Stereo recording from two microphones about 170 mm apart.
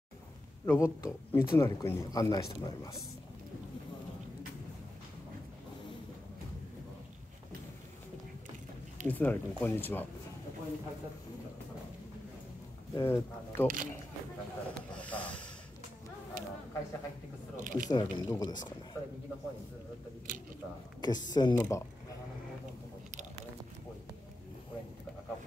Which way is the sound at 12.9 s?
15° left (ahead or behind).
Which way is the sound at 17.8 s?
25° left (ahead or behind).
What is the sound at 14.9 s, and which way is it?
Snake, 10° left (ahead or behind).